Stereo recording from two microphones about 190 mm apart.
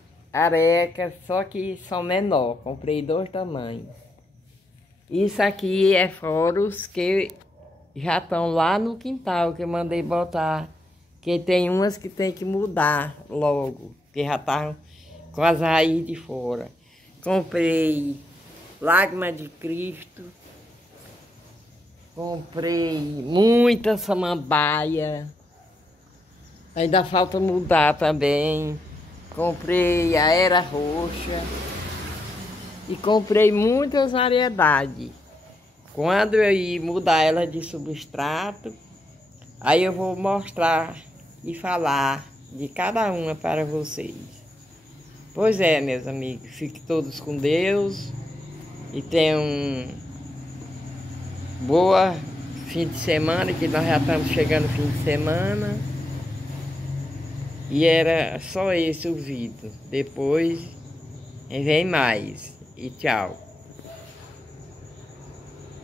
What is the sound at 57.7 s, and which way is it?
Speech, 5° right (ahead or behind).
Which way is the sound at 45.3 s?
5° right (ahead or behind).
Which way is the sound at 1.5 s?
5° right (ahead or behind).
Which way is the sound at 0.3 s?
15° left (ahead or behind).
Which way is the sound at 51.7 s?
Centre (ahead or behind).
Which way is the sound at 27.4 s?
10° left (ahead or behind).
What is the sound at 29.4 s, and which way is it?
Speech, 10° left (ahead or behind).